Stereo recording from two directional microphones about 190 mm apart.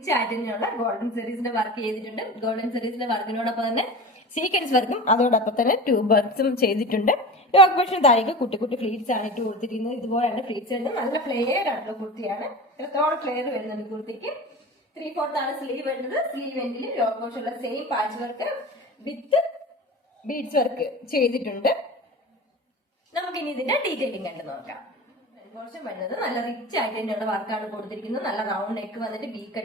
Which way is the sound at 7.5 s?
30° left (ahead or behind).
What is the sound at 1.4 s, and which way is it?
A woman's voice, 20° left (ahead or behind).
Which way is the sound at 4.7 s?
45° left (ahead or behind).